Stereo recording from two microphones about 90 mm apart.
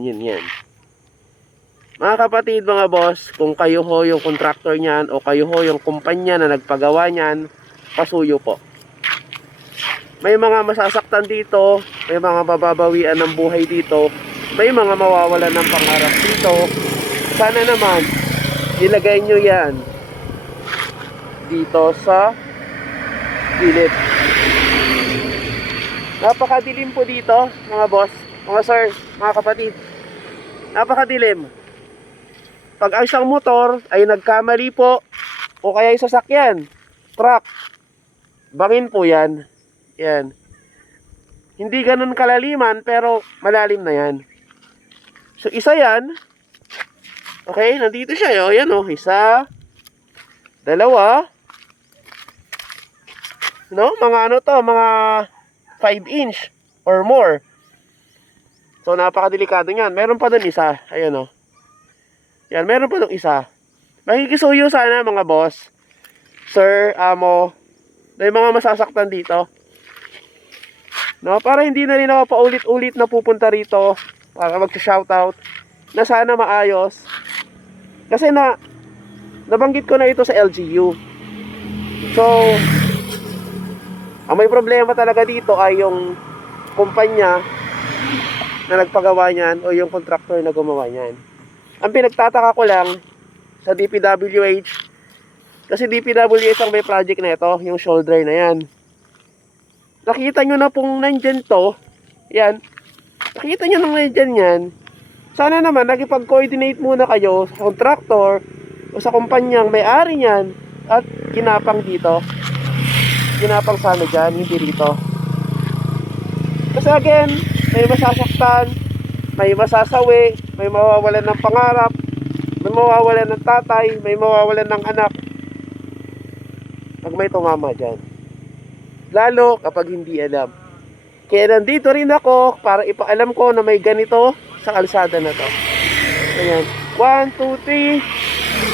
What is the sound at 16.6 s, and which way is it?
Speech, 45° left (ahead or behind).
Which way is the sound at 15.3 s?
20° left (ahead or behind).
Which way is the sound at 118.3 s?
30° left (ahead or behind).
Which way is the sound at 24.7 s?
85° left.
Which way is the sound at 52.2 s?
30° left (ahead or behind).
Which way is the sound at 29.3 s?
40° left (ahead or behind).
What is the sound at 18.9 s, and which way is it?
Speech, 20° left (ahead or behind).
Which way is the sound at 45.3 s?
25° left (ahead or behind).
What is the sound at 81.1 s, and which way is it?
Vehicle, 90° left.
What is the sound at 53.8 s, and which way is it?
Speech, 20° left (ahead or behind).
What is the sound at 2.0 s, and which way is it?
Speech, 20° left (ahead or behind).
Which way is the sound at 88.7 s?
30° left (ahead or behind).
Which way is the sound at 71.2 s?
25° left (ahead or behind).